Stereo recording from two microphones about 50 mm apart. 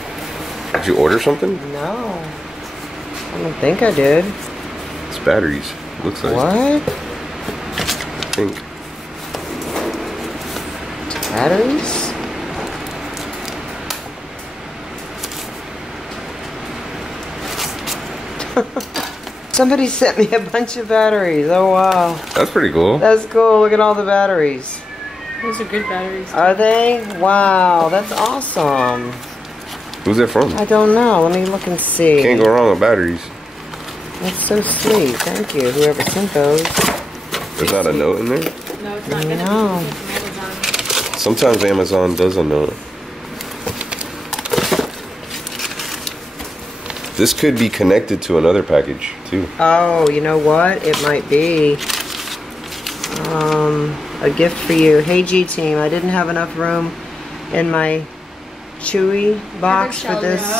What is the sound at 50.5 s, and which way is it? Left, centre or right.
Speech, left.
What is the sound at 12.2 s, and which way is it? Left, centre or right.
Vehicle, centre.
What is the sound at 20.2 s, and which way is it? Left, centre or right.
Speech, centre.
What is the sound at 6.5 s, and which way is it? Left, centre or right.
Speech, left.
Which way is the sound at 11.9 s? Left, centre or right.
Centre.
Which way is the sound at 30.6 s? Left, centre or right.
Left.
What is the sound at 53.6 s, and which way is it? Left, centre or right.
Speech, centre.